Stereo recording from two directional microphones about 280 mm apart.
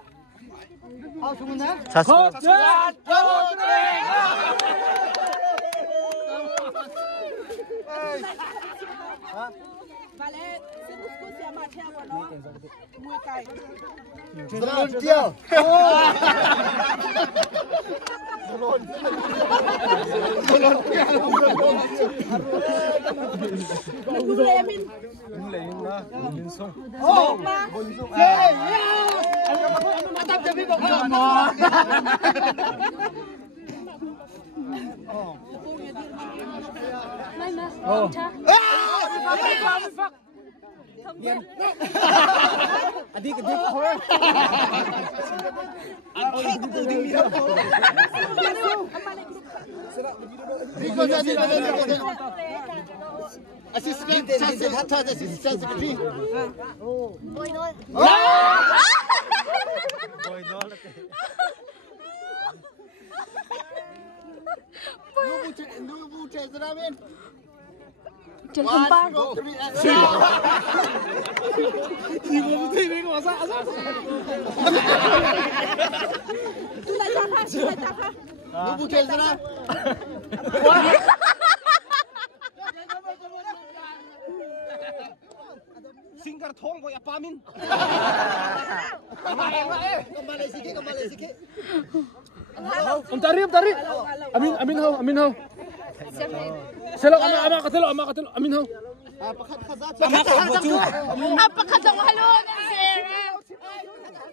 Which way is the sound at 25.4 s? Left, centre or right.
Centre.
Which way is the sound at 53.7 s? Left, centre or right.
Left.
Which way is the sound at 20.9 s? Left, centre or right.
Left.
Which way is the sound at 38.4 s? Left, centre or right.
Left.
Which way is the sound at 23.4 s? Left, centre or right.
Left.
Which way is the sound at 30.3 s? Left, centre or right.
Left.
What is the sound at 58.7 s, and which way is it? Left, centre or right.
Snicker, centre.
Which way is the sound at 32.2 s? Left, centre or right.
Left.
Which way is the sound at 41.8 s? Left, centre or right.
Left.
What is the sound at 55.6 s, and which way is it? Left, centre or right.
Speech, centre.